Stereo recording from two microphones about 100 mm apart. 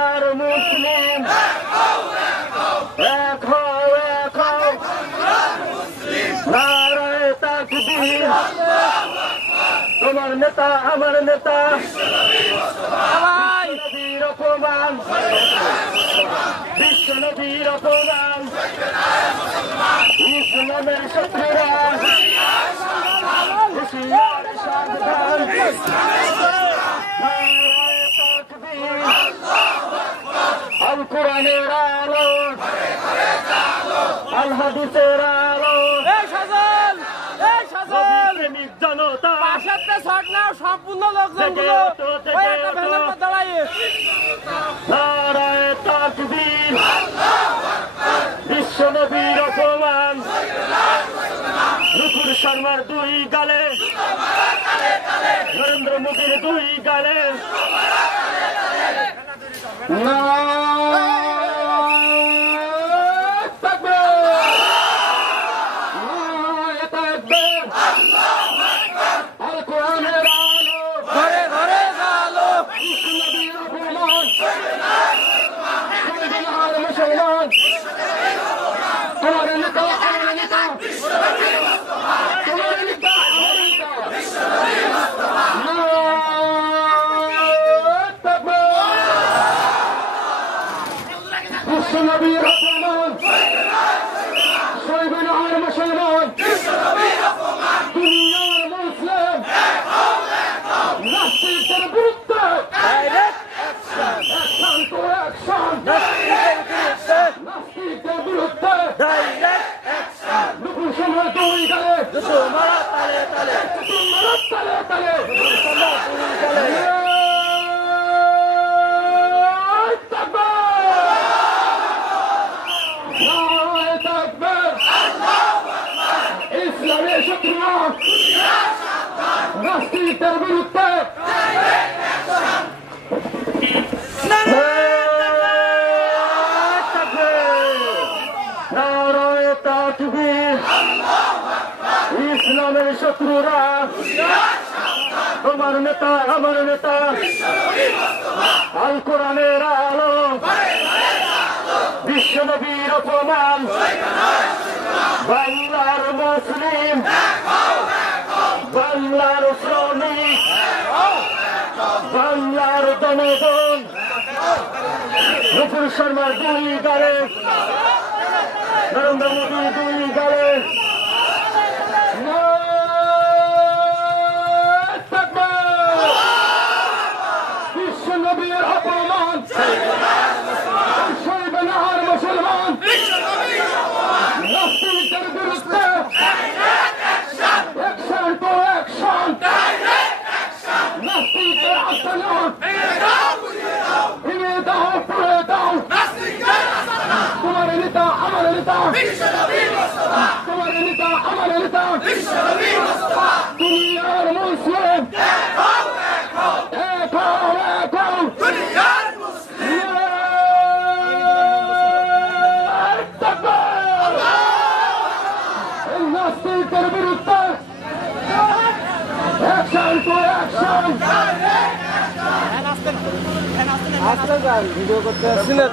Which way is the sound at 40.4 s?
35° right (ahead or behind).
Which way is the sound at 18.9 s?
5° right (ahead or behind).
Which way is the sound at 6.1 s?
Centre (ahead or behind).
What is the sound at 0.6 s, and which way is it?
Speech, 15° left (ahead or behind).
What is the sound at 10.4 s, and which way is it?
A man's voice, 30° left (ahead or behind).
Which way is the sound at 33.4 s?
5° right (ahead or behind).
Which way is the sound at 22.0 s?
10° left (ahead or behind).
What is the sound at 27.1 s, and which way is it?
Music, 25° left (ahead or behind).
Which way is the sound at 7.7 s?
Centre (ahead or behind).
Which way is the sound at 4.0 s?
35° left (ahead or behind).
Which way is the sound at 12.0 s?
10° left (ahead or behind).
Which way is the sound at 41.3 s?
50° left (ahead or behind).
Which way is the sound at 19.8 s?
5° right (ahead or behind).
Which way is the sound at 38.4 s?
50° left (ahead or behind).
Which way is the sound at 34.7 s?
35° left (ahead or behind).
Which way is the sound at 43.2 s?
25° right (ahead or behind).